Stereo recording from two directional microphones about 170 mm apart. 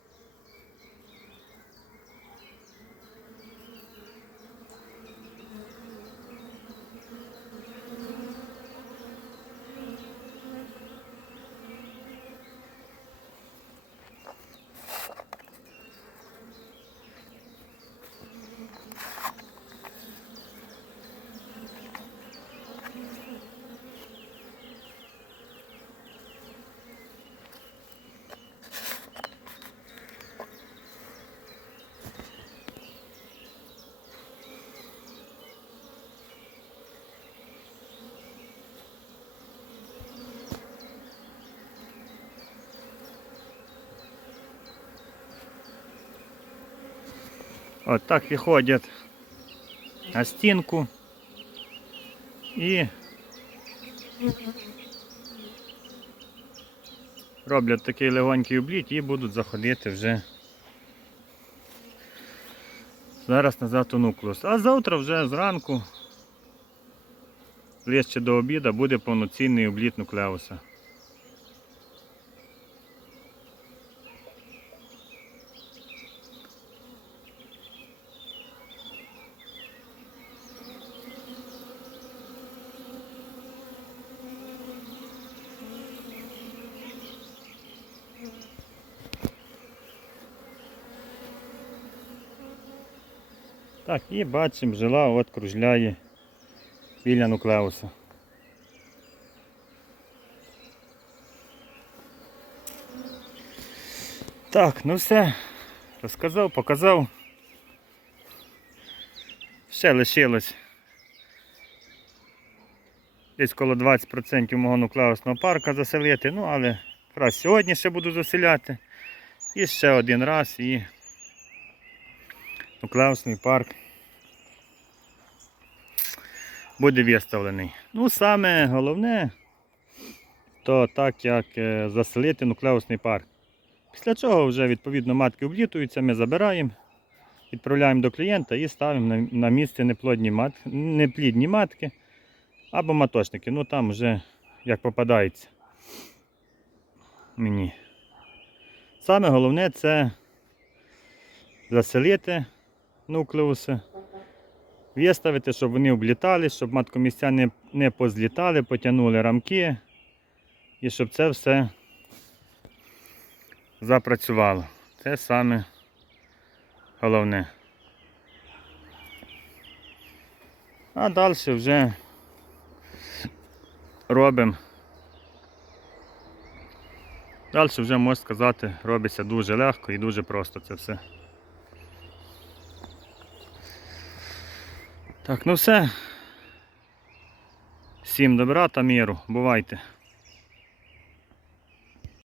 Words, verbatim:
От так підходять на стінку і роблять такий легонький обліт і будуть заходити вже зараз назад у нуклеус. А завтра вже зранку, ближче до обіду, буде повноцінний обліт нуклеуса. Так, і бачимо, бджола от кружляє біля нуклеуса. Так, ну все, розказав, показав. Ще лишилось десь коло двадцять відсотків мого нуклеусного парка заселити, ну але якраз сьогодні ще буду заселяти. І ще один раз і нуклеусний парк буде виставлений. Ну, саме головне, то так як заселити нуклеусний парк. Після чого вже відповідно матки облітуються, ми забираємо, відправляємо до клієнта і ставимо на місце неплодні матки, неплідні матки або маточники. Ну там вже як попадається мені. Саме головне це заселити нуклеуси, виставити, щоб вони облітали, щоб маткомісця не, не позлітали, потягнули рамки і щоб це все запрацювало. Це саме головне. А далі вже робимо. Далі вже, можна сказати, робиться дуже легко і дуже просто це все. Так, ну все. Всім добра та миру. Бувайте.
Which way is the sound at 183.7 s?
15° left (ahead or behind).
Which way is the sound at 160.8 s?
5° left (ahead or behind).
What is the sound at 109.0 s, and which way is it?
Bird vocalization, 90° left.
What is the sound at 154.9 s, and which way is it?
Speech, centre (ahead or behind).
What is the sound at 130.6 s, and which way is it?
Speech, 5° left (ahead or behind).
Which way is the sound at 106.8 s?
10° left (ahead or behind).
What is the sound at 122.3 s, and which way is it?
Speech, 10° left (ahead or behind).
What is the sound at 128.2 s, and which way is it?
Speech, 5° left (ahead or behind).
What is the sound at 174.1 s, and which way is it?
Speech, 5° left (ahead or behind).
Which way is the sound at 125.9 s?
20° left (ahead or behind).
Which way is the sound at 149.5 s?
5° left (ahead or behind).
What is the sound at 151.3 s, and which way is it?
Speech, centre (ahead or behind).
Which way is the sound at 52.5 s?
5° left (ahead or behind).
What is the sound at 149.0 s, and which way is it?
Speech, 5° left (ahead or behind).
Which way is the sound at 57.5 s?
15° left (ahead or behind).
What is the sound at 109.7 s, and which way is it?
Speech, 10° left (ahead or behind).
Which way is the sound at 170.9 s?
20° left (ahead or behind).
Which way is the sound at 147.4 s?
5° left (ahead or behind).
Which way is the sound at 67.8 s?
10° left (ahead or behind).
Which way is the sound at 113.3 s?
10° left (ahead or behind).